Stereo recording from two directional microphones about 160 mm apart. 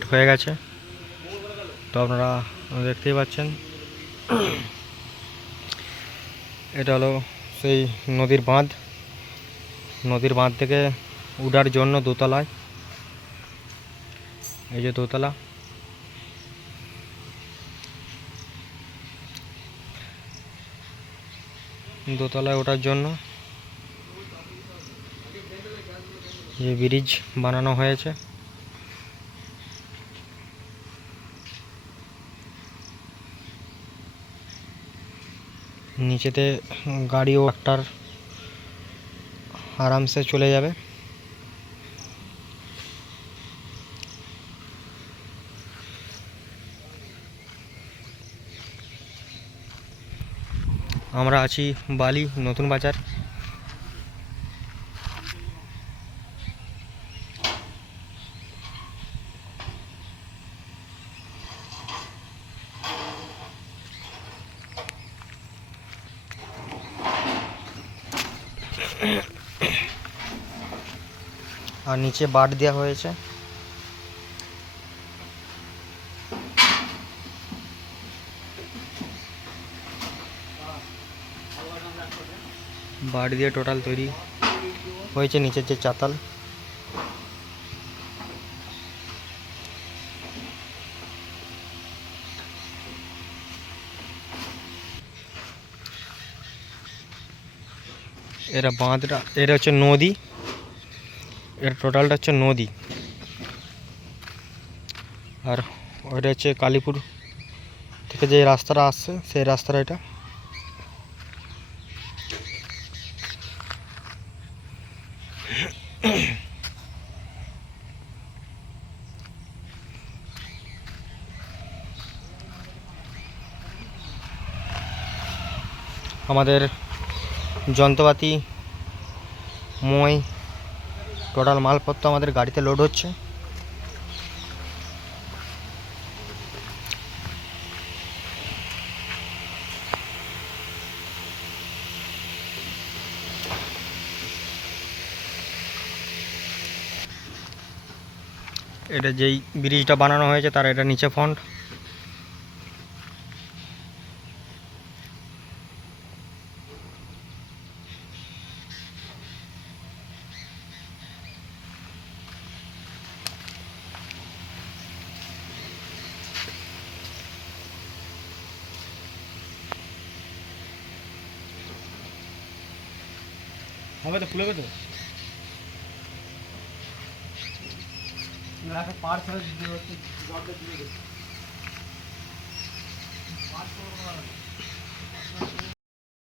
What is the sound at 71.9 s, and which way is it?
Speech, centre (ahead or behind).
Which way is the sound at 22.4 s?
Centre (ahead or behind).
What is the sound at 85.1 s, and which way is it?
Speech, centre (ahead or behind).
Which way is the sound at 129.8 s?
5° right (ahead or behind).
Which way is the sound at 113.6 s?
10° left (ahead or behind).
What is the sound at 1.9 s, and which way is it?
Speech, 5° left (ahead or behind).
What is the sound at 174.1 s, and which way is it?
Speech, 80° right.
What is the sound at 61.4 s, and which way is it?
Mechanisms, 10° right (ahead or behind).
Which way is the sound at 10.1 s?
5° right (ahead or behind).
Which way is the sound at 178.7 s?
15° left (ahead or behind).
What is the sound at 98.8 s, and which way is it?
Speech, centre (ahead or behind).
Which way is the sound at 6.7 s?
Centre (ahead or behind).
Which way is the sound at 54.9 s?
Centre (ahead or behind).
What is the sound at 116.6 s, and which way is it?
Vehicle, 15° left (ahead or behind).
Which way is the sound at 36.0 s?
5° right (ahead or behind).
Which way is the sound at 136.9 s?
10° right (ahead or behind).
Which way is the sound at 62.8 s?
5° right (ahead or behind).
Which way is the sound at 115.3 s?
Centre (ahead or behind).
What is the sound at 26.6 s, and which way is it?
Speech, 5° right (ahead or behind).